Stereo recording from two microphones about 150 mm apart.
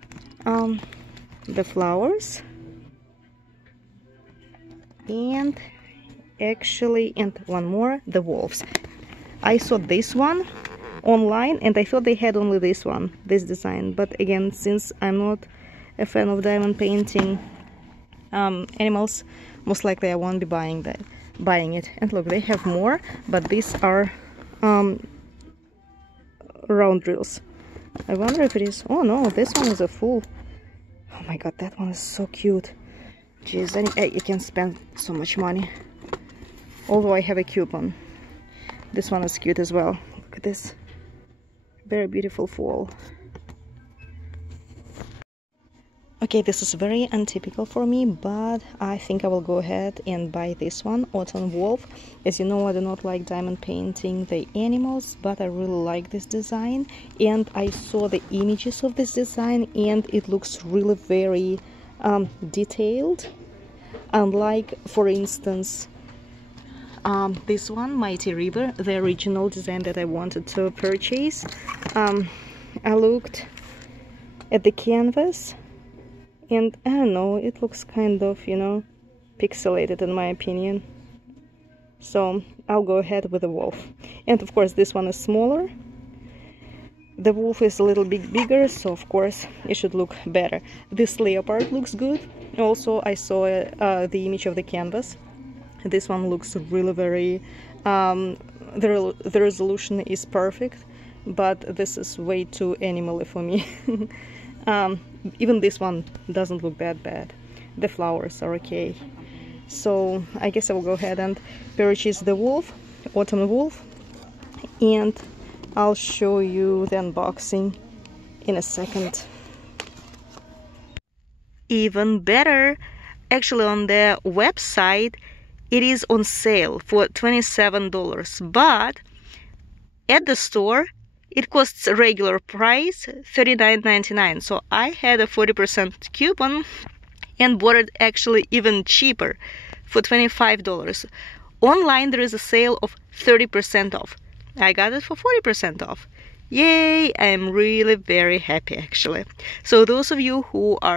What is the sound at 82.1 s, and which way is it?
Speech, 15° right (ahead or behind).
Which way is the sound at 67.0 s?
5° left (ahead or behind).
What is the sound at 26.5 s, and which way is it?
Speech, 15° right (ahead or behind).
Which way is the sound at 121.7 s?
20° right (ahead or behind).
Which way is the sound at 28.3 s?
20° right (ahead or behind).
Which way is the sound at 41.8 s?
20° right (ahead or behind).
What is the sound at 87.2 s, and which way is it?
Speech, 15° right (ahead or behind).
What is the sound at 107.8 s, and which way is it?
Speech, 10° right (ahead or behind).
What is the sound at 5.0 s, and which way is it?
Speech, 20° right (ahead or behind).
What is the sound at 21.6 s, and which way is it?
Speech, 20° right (ahead or behind).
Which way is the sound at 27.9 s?
10° right (ahead or behind).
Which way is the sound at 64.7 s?
Centre (ahead or behind).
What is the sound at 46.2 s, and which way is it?
A woman's voice, centre (ahead or behind).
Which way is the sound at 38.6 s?
30° right (ahead or behind).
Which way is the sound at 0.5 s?
25° right (ahead or behind).